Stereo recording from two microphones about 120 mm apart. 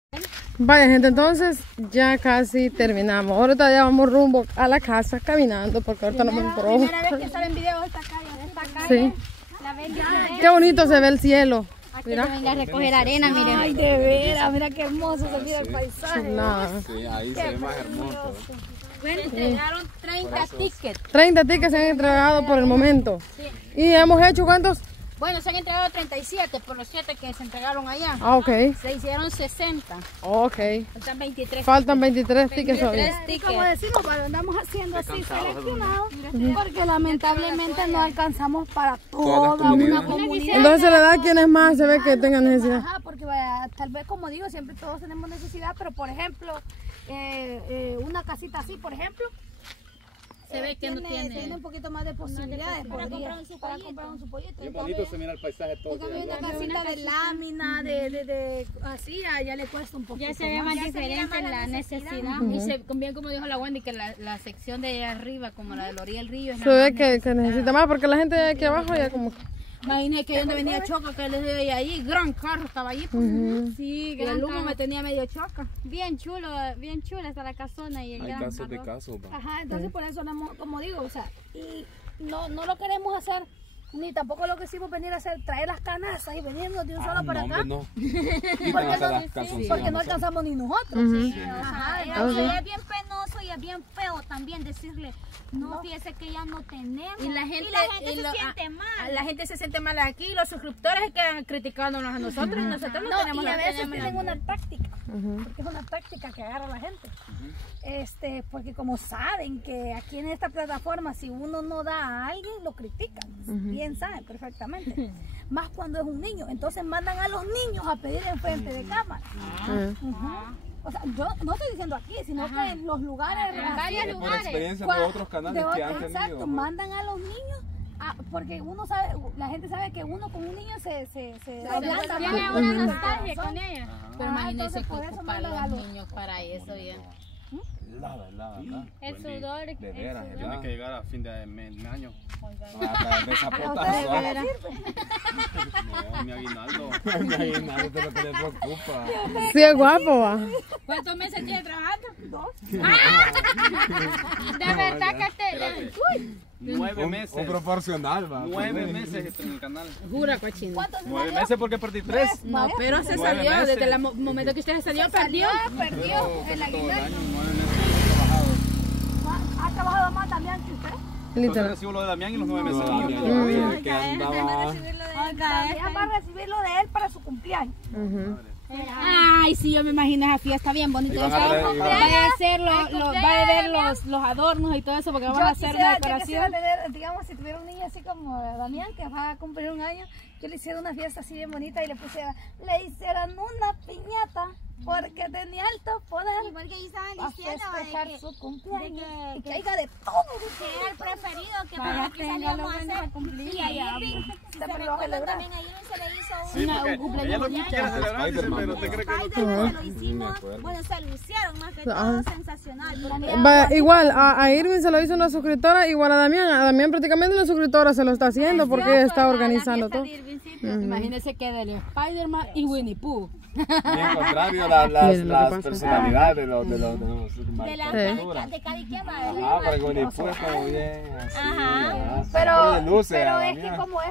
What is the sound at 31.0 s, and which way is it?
Speech, 90° left.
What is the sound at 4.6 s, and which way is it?
Speech, 15° right (ahead or behind).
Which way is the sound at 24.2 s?
20° left (ahead or behind).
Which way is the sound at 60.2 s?
55° left (ahead or behind).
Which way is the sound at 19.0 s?
90° left.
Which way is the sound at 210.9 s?
25° right (ahead or behind).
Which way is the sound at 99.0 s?
20° left (ahead or behind).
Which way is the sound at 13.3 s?
65° right (ahead or behind).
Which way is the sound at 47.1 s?
20° right (ahead or behind).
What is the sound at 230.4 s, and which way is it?
A woman's voice, 55° right (ahead or behind).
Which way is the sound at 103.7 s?
Centre (ahead or behind).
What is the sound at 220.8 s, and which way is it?
A woman's voice, 85° right.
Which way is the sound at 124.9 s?
35° right (ahead or behind).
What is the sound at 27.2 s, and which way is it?
Speech, 20° left (ahead or behind).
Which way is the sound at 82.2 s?
55° right (ahead or behind).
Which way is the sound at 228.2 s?
40° right (ahead or behind).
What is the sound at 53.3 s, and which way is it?
Speech, 60° right (ahead or behind).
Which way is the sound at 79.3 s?
75° right (ahead or behind).